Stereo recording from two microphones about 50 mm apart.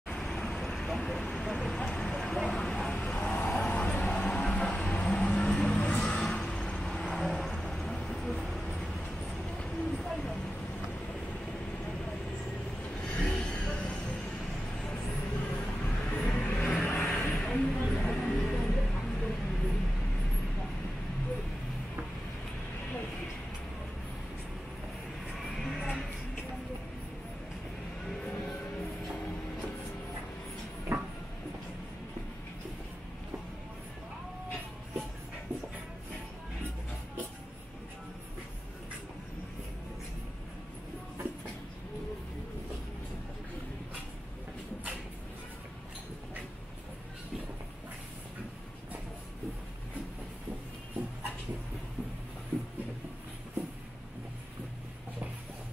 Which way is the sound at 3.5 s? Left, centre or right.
Left.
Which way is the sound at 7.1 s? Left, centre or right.
Centre.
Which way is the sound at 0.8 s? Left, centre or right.
Centre.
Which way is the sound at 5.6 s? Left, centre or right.
Left.